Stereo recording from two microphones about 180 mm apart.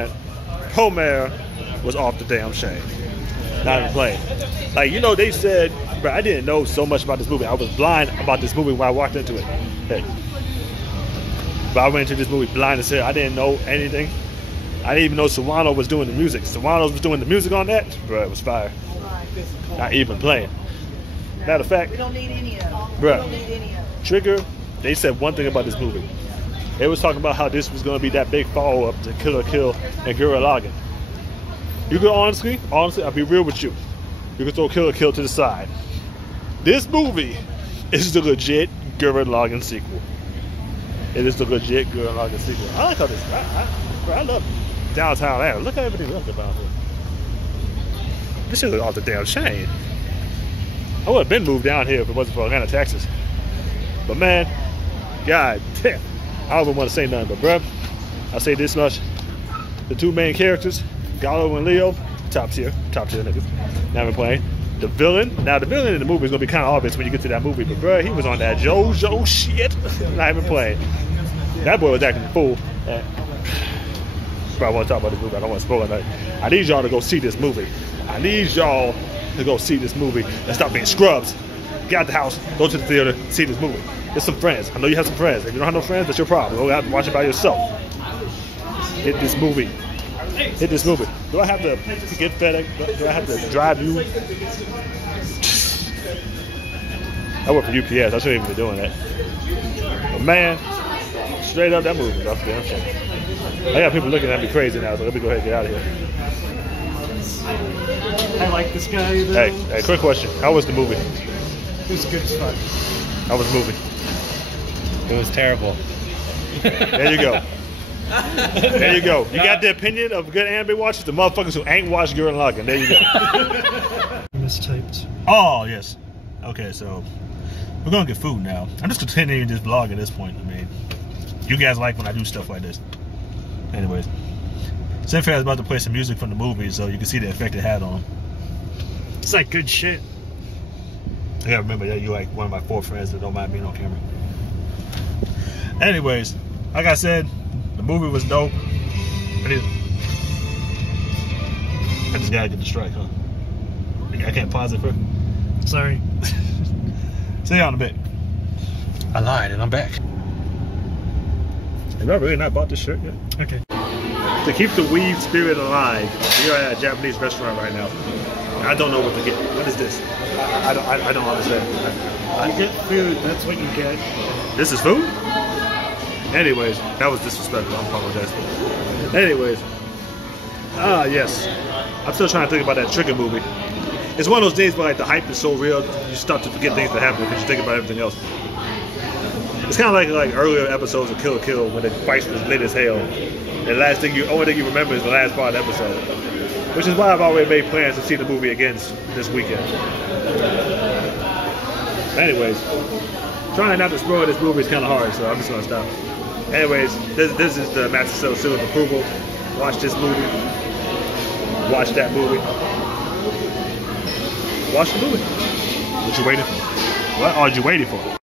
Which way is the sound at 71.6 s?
5° right (ahead or behind).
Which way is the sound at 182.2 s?
5° right (ahead or behind).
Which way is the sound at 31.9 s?
5° left (ahead or behind).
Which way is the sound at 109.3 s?
5° right (ahead or behind).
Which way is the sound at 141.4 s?
10° right (ahead or behind).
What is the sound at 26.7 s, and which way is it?
Speech, 10° right (ahead or behind).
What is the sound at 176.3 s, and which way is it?
Speech, centre (ahead or behind).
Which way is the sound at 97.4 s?
Centre (ahead or behind).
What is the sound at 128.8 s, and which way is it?
A man's voice, 5° right (ahead or behind).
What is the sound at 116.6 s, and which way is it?
Speech, 70° right (ahead or behind).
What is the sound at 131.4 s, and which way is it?
Speech, 5° right (ahead or behind).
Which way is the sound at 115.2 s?
50° right (ahead or behind).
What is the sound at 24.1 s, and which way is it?
Speech, 5° left (ahead or behind).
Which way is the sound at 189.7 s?
Centre (ahead or behind).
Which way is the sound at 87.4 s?
Centre (ahead or behind).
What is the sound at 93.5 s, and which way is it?
Speech, centre (ahead or behind).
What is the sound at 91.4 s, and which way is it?
A man's voice, 45° left (ahead or behind).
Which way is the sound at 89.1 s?
5° left (ahead or behind).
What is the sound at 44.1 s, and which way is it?
Speech, 45° left (ahead or behind).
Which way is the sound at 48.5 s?
15° right (ahead or behind).